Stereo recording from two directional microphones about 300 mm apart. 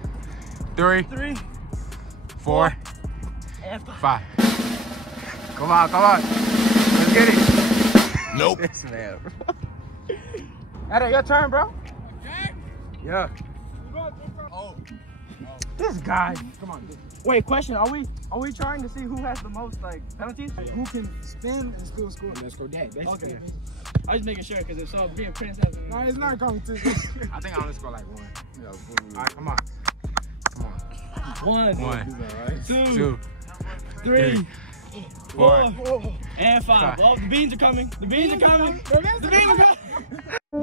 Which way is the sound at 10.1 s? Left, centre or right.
Left.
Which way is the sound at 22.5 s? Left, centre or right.
Right.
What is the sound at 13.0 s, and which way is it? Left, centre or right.
Speech, centre.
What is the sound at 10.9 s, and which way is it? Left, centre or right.
Speech, centre.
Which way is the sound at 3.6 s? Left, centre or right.
Centre.